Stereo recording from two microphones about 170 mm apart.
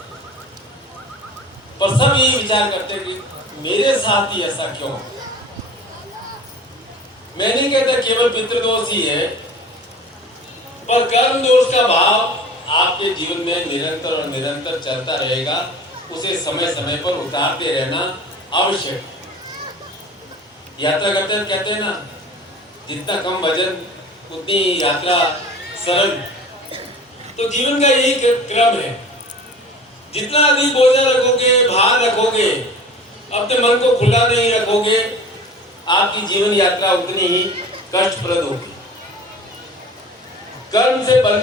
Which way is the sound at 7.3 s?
25° left (ahead or behind).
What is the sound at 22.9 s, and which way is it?
A man's voice, 25° left (ahead or behind).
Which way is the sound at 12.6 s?
30° left (ahead or behind).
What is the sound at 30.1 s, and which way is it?
A man's voice, 35° left (ahead or behind).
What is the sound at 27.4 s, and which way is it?
A man's voice, 40° left (ahead or behind).